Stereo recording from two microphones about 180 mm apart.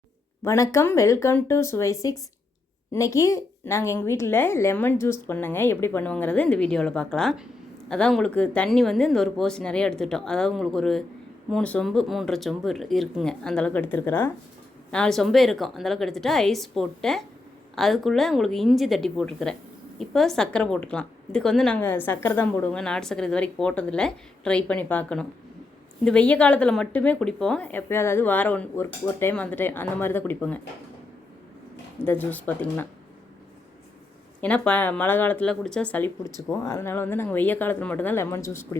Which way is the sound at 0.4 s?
15° left (ahead or behind).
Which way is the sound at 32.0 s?
10° left (ahead or behind).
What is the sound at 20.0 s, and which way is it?
A woman's voice, centre (ahead or behind).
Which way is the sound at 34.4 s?
10° left (ahead or behind).